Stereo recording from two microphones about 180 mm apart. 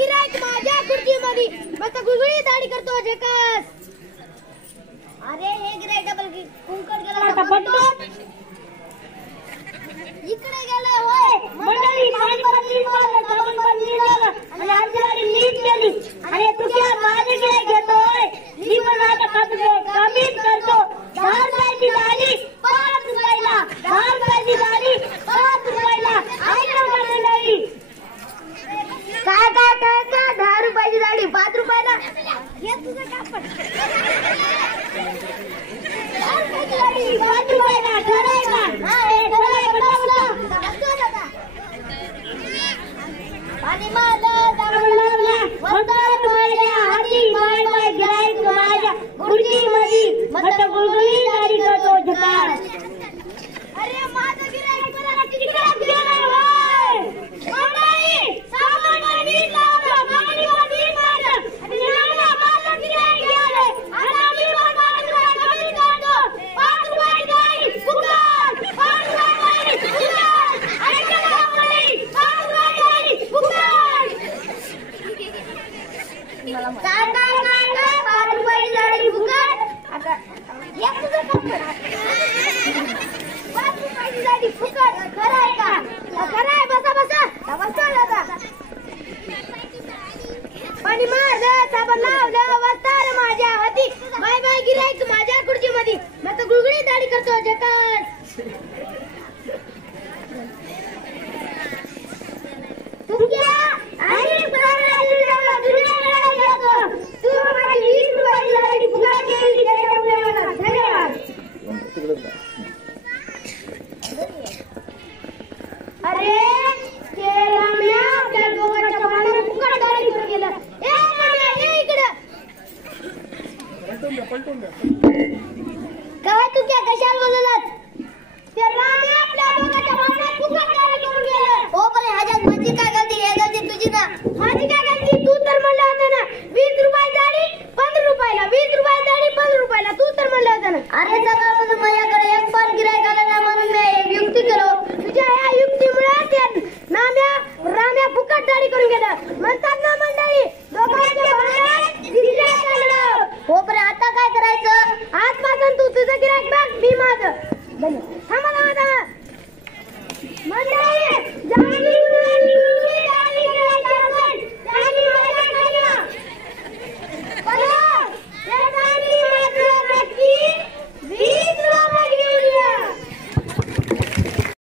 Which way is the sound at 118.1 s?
20° right (ahead or behind).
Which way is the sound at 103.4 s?
20° right (ahead or behind).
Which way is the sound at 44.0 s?
25° right (ahead or behind).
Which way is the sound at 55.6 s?
25° right (ahead or behind).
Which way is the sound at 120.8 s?
20° right (ahead or behind).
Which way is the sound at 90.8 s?
15° right (ahead or behind).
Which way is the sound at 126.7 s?
15° right (ahead or behind).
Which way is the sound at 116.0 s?
15° right (ahead or behind).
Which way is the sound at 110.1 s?
20° right (ahead or behind).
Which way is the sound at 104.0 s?
20° right (ahead or behind).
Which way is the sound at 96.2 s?
25° right (ahead or behind).